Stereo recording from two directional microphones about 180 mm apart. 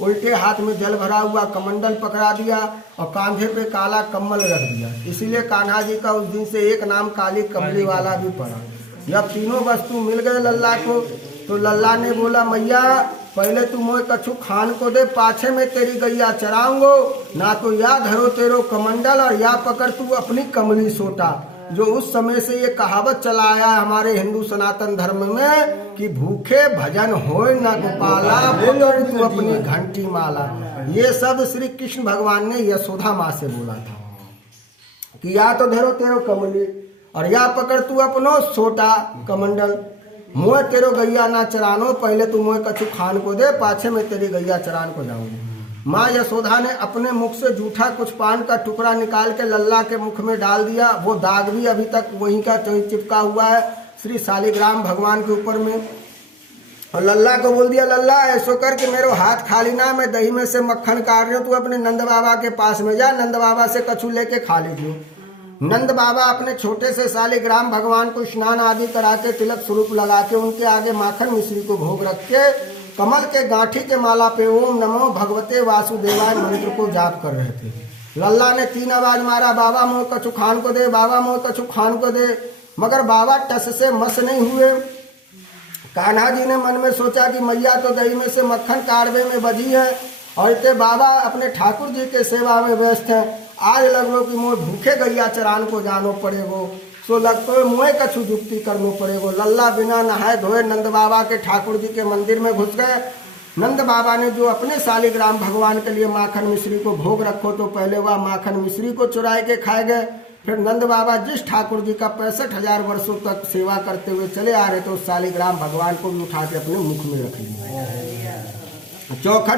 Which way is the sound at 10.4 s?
25° left (ahead or behind).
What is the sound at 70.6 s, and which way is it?
Speech, 25° left (ahead or behind).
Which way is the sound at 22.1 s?
30° left (ahead or behind).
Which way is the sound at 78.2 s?
25° left (ahead or behind).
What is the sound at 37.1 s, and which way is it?
A man's voice, 25° left (ahead or behind).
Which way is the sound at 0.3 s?
30° left (ahead or behind).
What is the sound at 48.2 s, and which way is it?
Speech, 30° left (ahead or behind).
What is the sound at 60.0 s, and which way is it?
A man's voice, 65° left (ahead or behind).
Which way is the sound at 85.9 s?
20° left (ahead or behind).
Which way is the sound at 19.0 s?
25° left (ahead or behind).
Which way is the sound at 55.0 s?
30° left (ahead or behind).